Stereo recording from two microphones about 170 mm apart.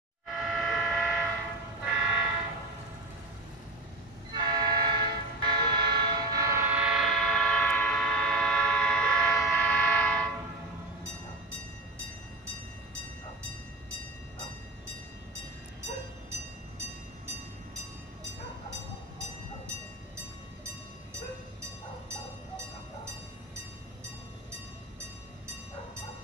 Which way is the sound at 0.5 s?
Centre (ahead or behind).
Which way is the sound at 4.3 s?
25° right (ahead or behind).